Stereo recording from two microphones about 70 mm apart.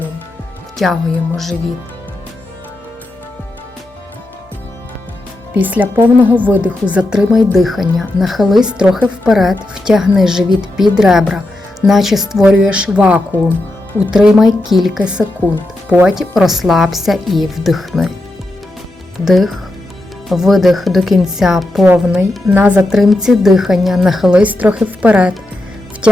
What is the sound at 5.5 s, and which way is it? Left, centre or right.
A woman's voice, right.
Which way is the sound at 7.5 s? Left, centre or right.
Centre.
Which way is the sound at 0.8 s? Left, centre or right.
Centre.